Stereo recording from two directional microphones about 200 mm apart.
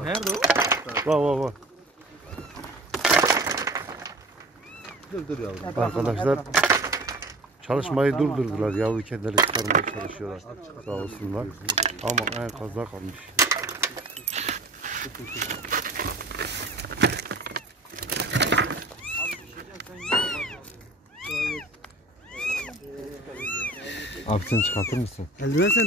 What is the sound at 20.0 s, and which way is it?
Cat, 5° left (ahead or behind).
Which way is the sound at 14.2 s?
35° right (ahead or behind).